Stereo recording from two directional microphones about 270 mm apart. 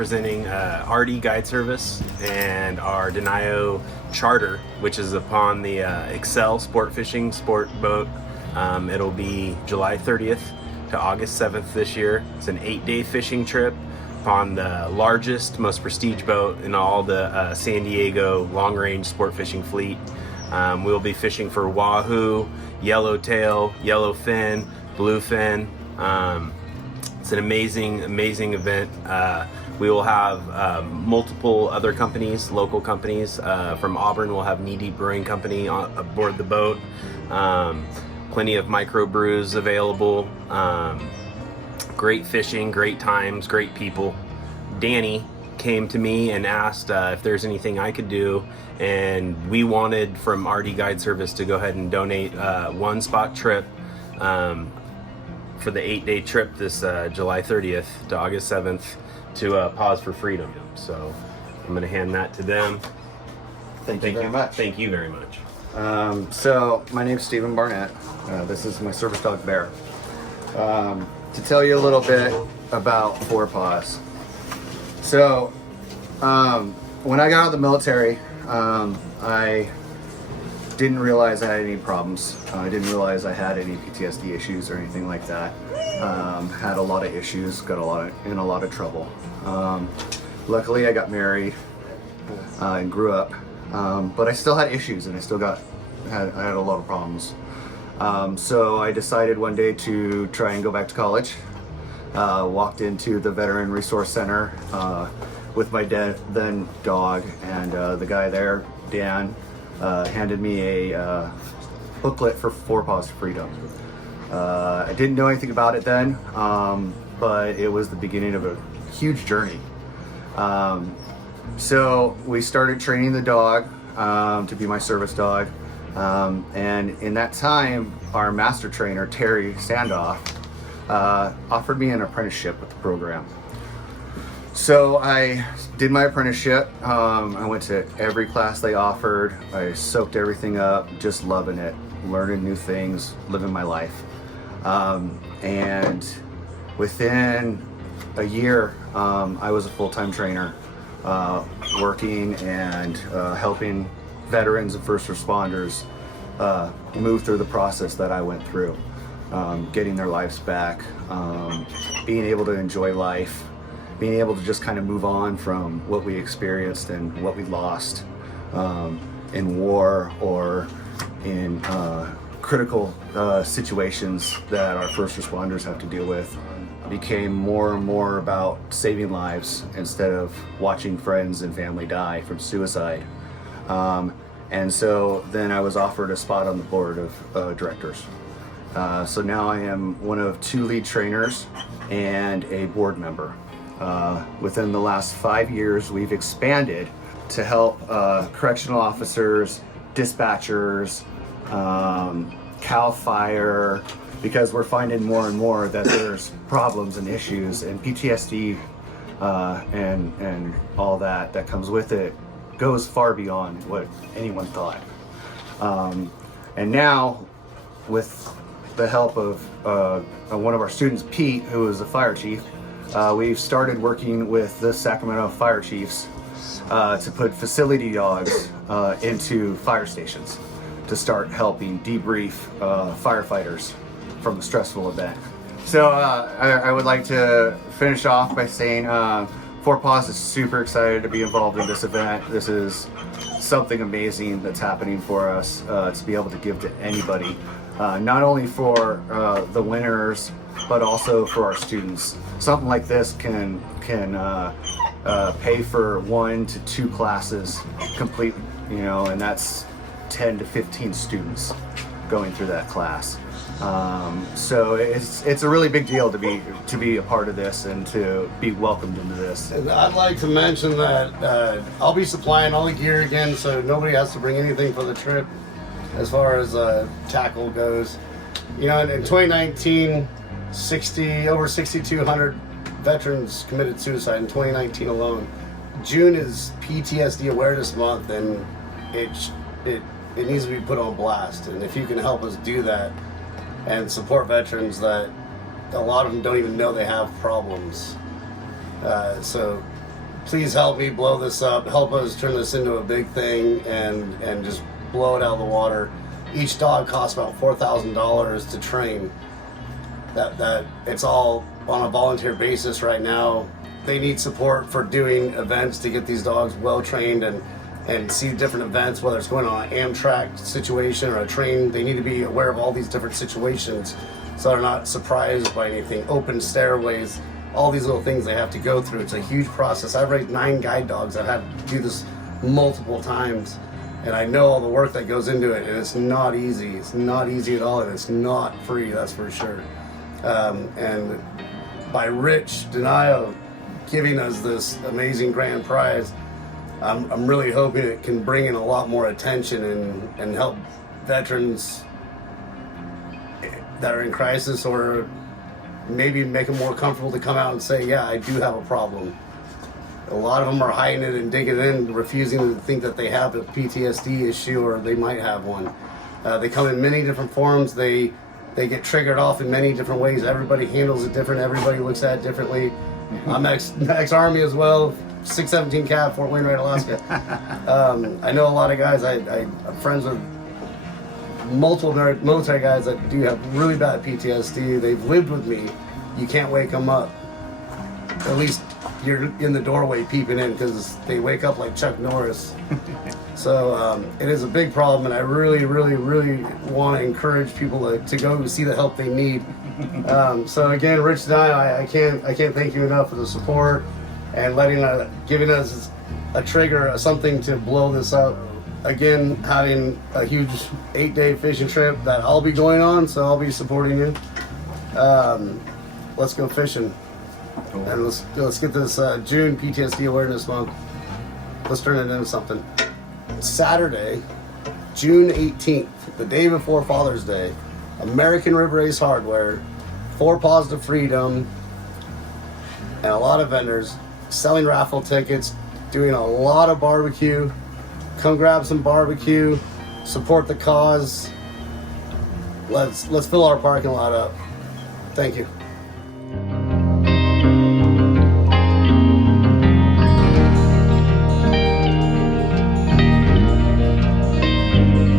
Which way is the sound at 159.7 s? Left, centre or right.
Centre.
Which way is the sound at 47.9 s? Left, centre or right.
Centre.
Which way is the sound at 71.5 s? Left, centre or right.
Centre.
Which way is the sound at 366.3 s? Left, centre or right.
Centre.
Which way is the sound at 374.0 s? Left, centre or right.
Centre.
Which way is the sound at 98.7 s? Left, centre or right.
Centre.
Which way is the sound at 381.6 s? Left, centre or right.
Centre.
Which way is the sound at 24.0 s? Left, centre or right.
Centre.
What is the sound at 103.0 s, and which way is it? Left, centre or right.
Speech, centre.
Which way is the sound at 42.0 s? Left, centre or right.
Centre.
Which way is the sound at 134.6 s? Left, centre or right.
Centre.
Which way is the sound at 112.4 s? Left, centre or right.
Centre.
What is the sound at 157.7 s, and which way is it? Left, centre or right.
Speech, centre.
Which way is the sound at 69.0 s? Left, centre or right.
Centre.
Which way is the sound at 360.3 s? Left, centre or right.
Centre.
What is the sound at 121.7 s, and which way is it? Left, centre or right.
Speech, centre.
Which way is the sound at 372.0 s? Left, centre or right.
Centre.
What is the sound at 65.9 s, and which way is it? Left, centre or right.
Speech, centre.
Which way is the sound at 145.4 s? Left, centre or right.
Centre.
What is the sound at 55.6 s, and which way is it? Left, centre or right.
Speech, centre.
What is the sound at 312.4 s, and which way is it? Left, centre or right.
A man's voice, centre.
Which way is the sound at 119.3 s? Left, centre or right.
Centre.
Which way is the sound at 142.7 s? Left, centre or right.
Centre.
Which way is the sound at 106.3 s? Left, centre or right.
Centre.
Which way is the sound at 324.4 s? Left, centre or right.
Centre.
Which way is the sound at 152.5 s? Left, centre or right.
Centre.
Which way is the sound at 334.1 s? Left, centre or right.
Centre.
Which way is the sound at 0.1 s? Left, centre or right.
Centre.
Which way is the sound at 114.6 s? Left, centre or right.
Centre.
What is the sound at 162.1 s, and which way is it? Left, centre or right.
Speech, centre.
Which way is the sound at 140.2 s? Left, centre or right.
Centre.